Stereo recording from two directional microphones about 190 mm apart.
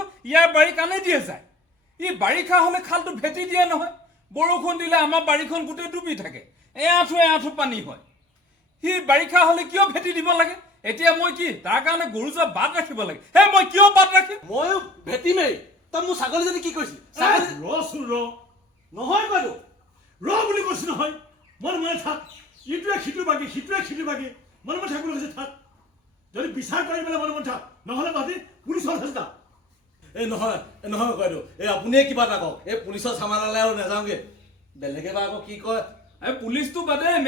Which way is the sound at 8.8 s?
5° right (ahead or behind).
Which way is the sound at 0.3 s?
5° right (ahead or behind).